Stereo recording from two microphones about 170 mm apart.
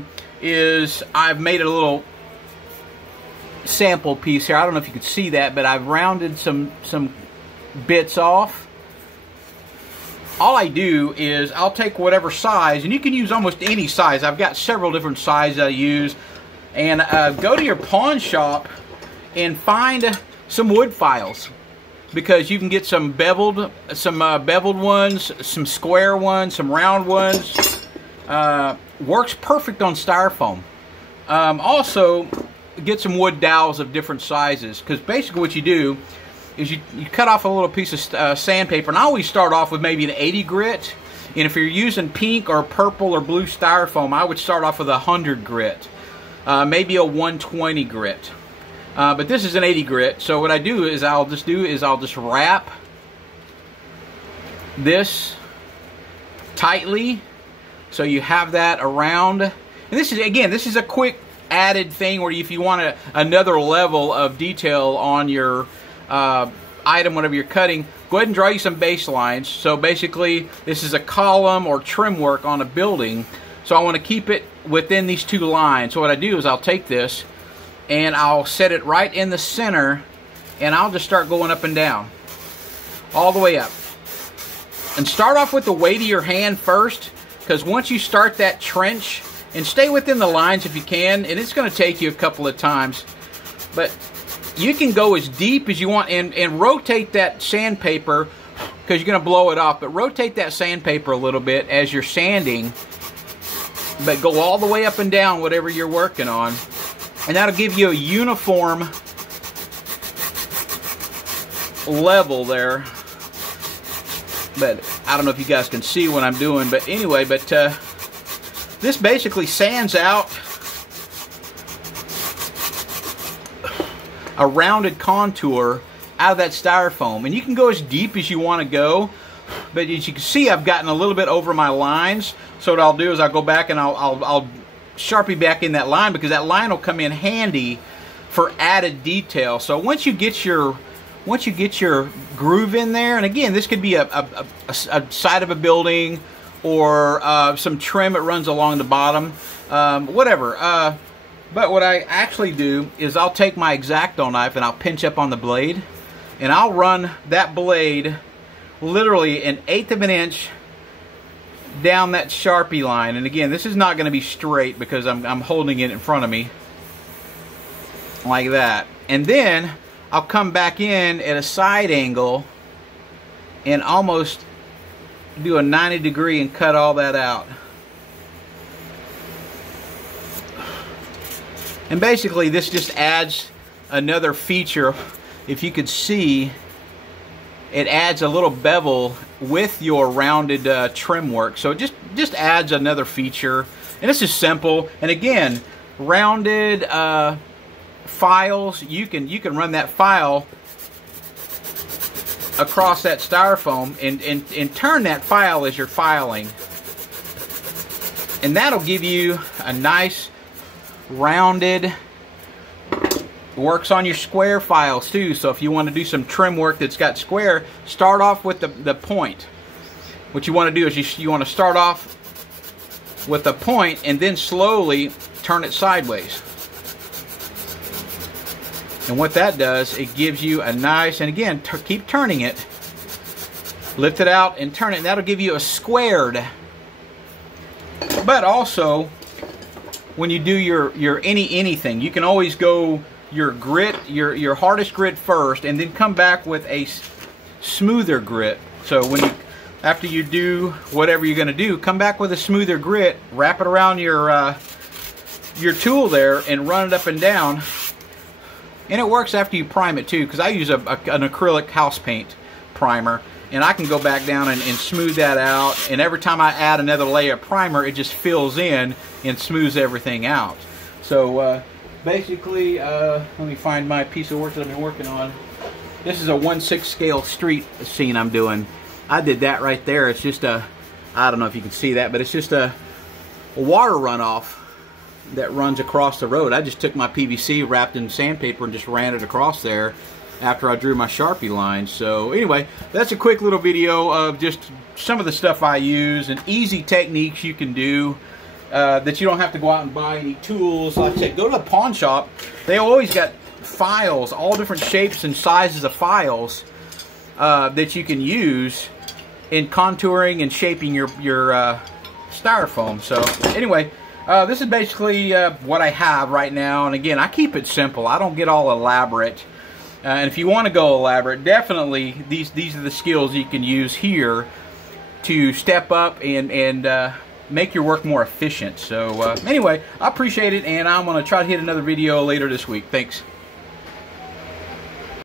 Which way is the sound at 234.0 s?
5° right (ahead or behind).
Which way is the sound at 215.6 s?
5° right (ahead or behind).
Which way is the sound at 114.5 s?
Centre (ahead or behind).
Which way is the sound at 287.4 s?
30° right (ahead or behind).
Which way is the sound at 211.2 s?
Centre (ahead or behind).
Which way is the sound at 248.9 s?
10° left (ahead or behind).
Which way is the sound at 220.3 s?
5° right (ahead or behind).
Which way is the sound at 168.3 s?
Centre (ahead or behind).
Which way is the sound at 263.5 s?
Centre (ahead or behind).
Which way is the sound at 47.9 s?
Centre (ahead or behind).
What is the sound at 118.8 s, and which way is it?
Speech, centre (ahead or behind).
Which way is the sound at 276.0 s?
15° right (ahead or behind).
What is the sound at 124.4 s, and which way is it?
Speech, centre (ahead or behind).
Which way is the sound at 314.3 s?
15° right (ahead or behind).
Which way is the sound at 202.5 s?
Centre (ahead or behind).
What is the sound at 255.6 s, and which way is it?
A man's voice, 5° right (ahead or behind).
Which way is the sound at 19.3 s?
10° right (ahead or behind).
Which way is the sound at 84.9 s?
Centre (ahead or behind).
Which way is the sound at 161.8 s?
5° right (ahead or behind).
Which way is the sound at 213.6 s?
Centre (ahead or behind).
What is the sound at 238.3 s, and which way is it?
Speech, centre (ahead or behind).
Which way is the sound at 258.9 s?
Centre (ahead or behind).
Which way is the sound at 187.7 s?
Centre (ahead or behind).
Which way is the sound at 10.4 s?
5° right (ahead or behind).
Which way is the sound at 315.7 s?
10° right (ahead or behind).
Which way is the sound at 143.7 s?
Centre (ahead or behind).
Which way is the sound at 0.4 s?
5° right (ahead or behind).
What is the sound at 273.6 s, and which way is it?
Speech, 20° right (ahead or behind).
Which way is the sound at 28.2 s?
5° left (ahead or behind).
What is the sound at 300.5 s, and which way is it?
Speech, 45° right (ahead or behind).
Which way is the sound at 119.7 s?
Centre (ahead or behind).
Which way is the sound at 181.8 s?
Centre (ahead or behind).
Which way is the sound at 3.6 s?
5° right (ahead or behind).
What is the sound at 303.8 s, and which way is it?
Speech, 20° right (ahead or behind).